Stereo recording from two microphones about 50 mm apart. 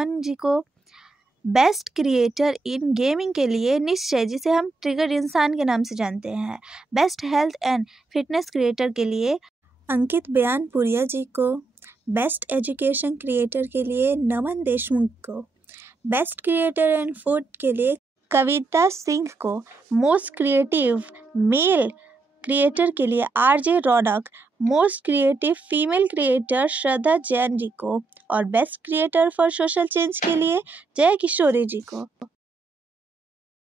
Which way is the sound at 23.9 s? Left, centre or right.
Right.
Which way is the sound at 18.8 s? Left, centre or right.
Right.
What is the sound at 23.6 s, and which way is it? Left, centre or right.
Speech, right.